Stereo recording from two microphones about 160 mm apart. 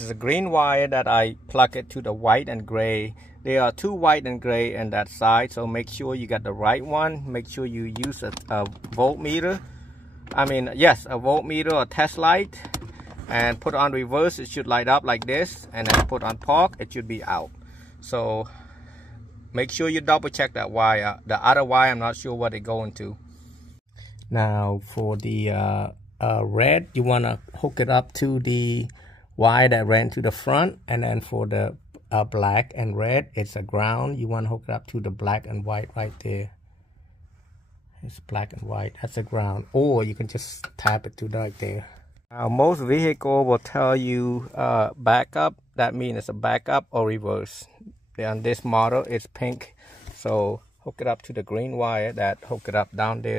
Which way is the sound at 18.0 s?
10° left (ahead or behind).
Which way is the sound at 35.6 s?
35° left (ahead or behind).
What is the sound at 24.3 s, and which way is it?
Speech, 20° left (ahead or behind).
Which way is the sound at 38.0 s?
40° left (ahead or behind).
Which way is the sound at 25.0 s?
35° left (ahead or behind).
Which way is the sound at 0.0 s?
10° left (ahead or behind).